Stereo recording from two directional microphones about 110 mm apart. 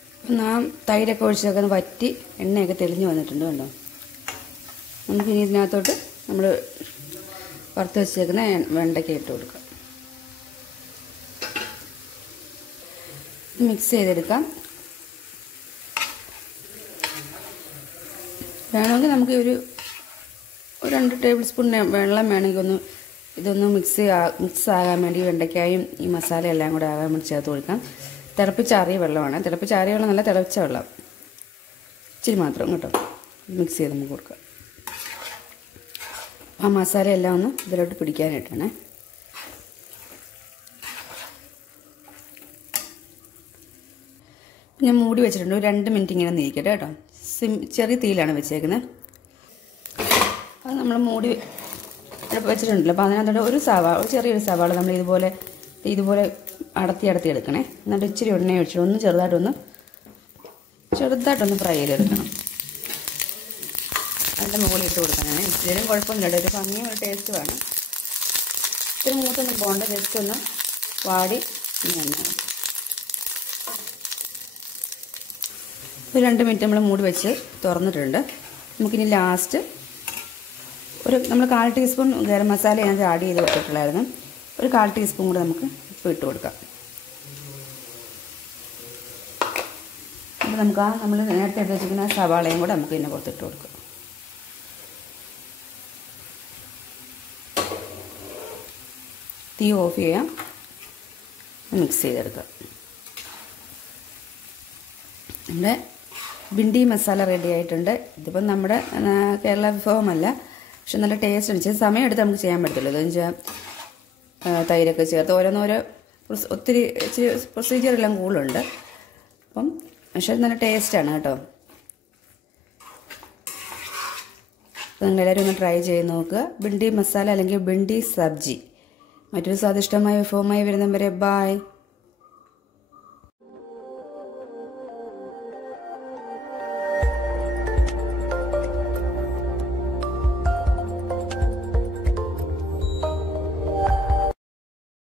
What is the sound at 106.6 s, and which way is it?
A woman's voice, 25° left (ahead or behind).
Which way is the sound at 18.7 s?
30° left (ahead or behind).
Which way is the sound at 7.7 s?
20° left (ahead or behind).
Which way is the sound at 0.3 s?
15° left (ahead or behind).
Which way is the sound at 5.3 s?
10° left (ahead or behind).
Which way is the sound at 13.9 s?
35° left (ahead or behind).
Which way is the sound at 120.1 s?
25° left (ahead or behind).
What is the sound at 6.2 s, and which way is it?
Speech, 30° left (ahead or behind).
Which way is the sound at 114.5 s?
30° left (ahead or behind).